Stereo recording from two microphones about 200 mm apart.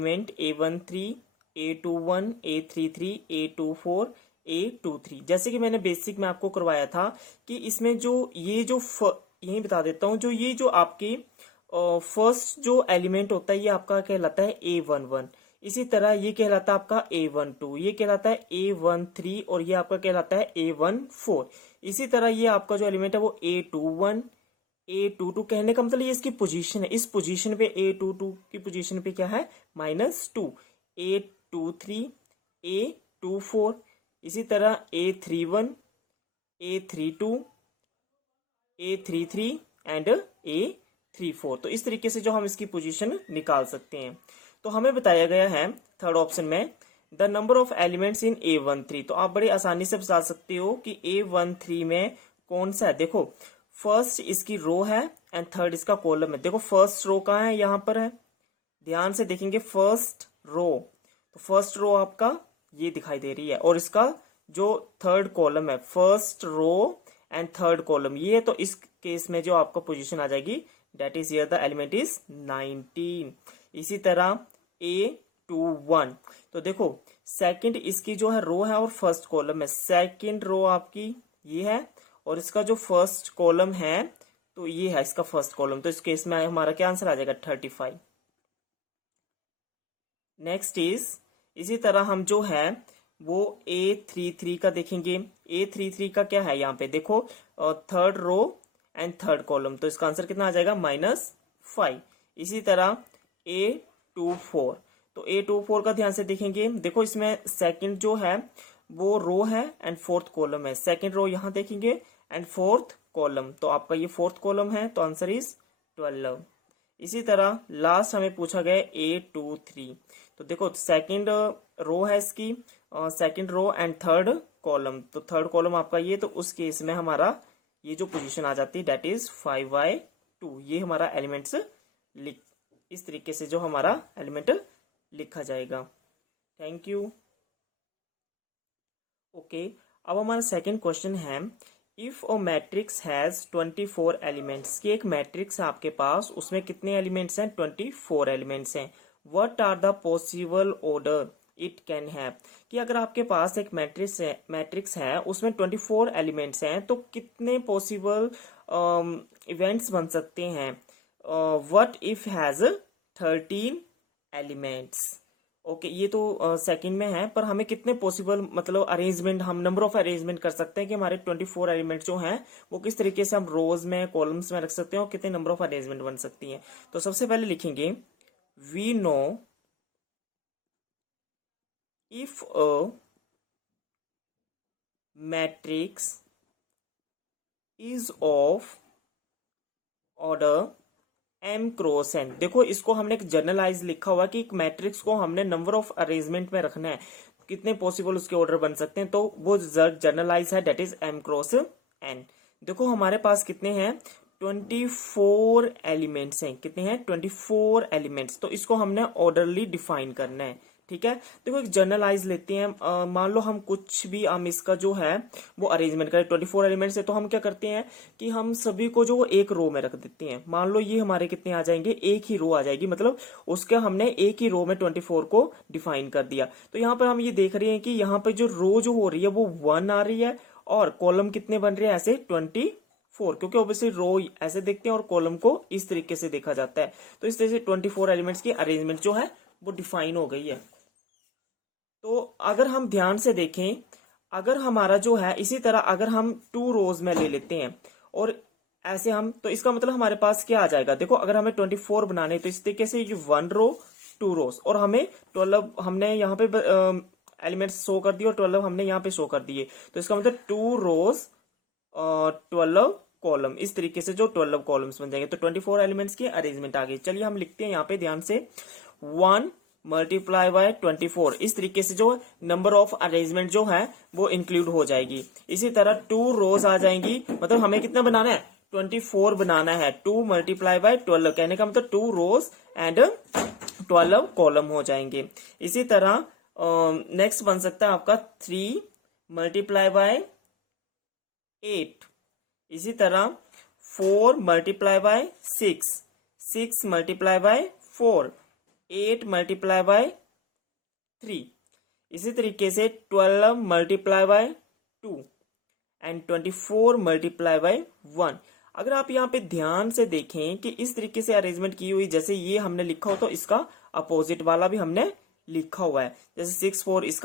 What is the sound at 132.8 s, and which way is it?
Speech, 15° left (ahead or behind).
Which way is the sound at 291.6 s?
30° left (ahead or behind).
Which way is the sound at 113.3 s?
20° left (ahead or behind).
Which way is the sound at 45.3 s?
20° left (ahead or behind).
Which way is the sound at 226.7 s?
15° left (ahead or behind).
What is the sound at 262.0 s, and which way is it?
Speech, 15° left (ahead or behind).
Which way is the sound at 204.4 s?
25° left (ahead or behind).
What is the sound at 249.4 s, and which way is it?
Speech, 15° left (ahead or behind).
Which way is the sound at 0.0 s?
20° left (ahead or behind).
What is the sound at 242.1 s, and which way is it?
Speech, 15° left (ahead or behind).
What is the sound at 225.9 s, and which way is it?
Speech, 15° left (ahead or behind).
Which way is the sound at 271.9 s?
25° left (ahead or behind).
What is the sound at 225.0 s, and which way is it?
Speech, 40° left (ahead or behind).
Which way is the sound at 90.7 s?
20° left (ahead or behind).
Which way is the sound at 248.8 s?
15° left (ahead or behind).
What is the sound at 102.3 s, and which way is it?
Speech, 15° left (ahead or behind).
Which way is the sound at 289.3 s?
35° left (ahead or behind).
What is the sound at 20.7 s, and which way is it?
Speech, 30° left (ahead or behind).